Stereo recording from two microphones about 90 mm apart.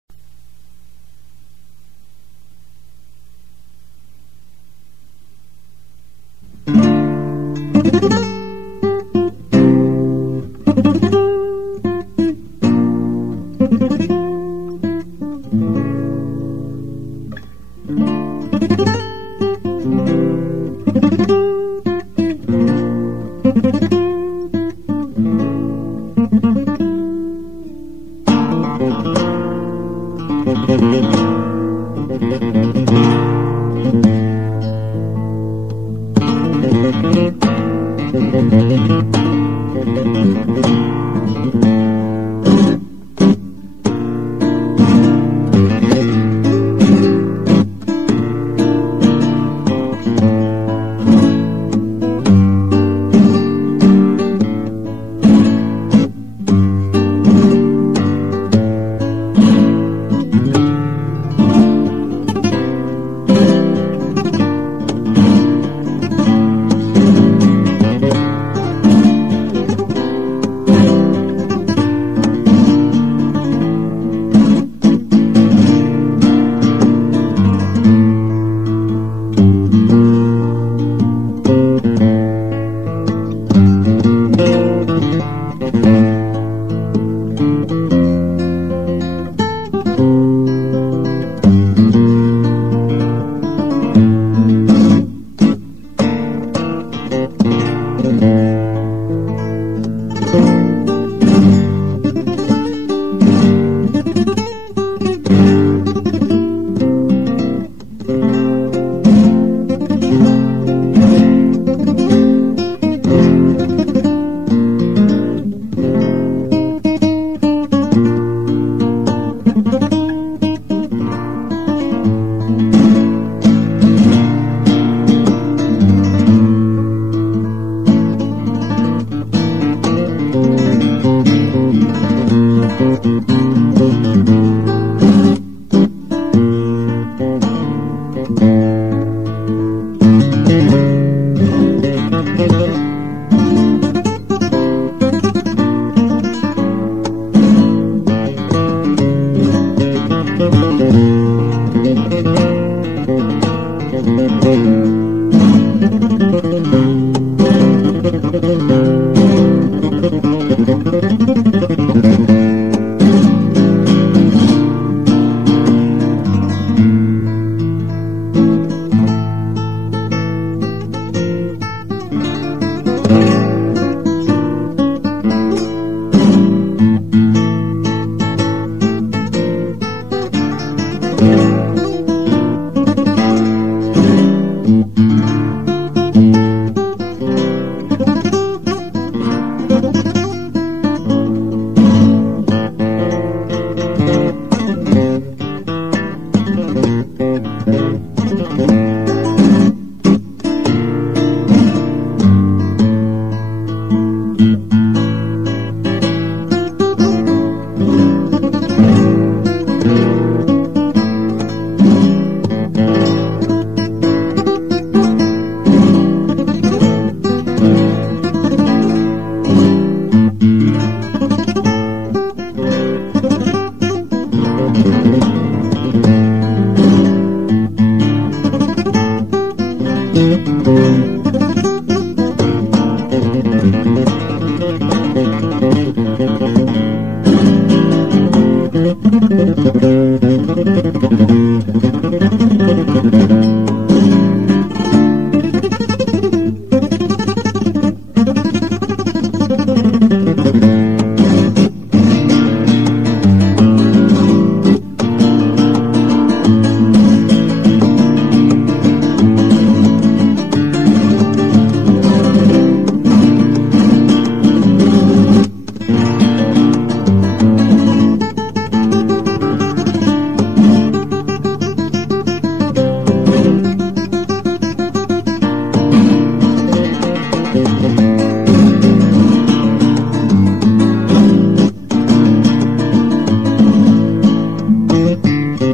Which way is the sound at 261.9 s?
30° right (ahead or behind).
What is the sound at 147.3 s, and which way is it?
Guitar, 30° right (ahead or behind).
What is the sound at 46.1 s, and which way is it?
Music, 35° right (ahead or behind).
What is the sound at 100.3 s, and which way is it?
Music, 35° right (ahead or behind).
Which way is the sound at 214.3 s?
35° right (ahead or behind).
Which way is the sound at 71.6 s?
30° right (ahead or behind).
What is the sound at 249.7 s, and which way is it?
Music, 30° right (ahead or behind).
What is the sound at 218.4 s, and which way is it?
Guitar, 30° right (ahead or behind).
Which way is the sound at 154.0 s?
35° right (ahead or behind).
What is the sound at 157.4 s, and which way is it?
Music, 30° right (ahead or behind).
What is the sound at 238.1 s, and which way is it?
Music, 30° right (ahead or behind).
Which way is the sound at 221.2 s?
35° right (ahead or behind).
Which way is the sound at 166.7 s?
35° right (ahead or behind).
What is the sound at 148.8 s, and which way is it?
Music, 30° right (ahead or behind).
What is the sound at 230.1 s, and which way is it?
Music, 35° right (ahead or behind).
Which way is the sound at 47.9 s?
25° right (ahead or behind).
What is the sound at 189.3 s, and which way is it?
Guitar, 30° right (ahead or behind).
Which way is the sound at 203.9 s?
30° right (ahead or behind).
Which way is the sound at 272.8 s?
30° right (ahead or behind).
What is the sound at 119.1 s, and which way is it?
Music, 30° right (ahead or behind).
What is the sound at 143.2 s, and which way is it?
Music, 35° right (ahead or behind).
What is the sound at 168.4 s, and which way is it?
Music, 35° right (ahead or behind).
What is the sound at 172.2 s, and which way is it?
Music, 35° right (ahead or behind).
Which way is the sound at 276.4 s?
40° right (ahead or behind).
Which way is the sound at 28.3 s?
25° right (ahead or behind).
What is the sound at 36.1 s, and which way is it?
Music, 20° right (ahead or behind).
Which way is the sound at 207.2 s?
30° right (ahead or behind).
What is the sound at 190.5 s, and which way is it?
Music, 35° right (ahead or behind).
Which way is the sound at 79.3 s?
35° right (ahead or behind).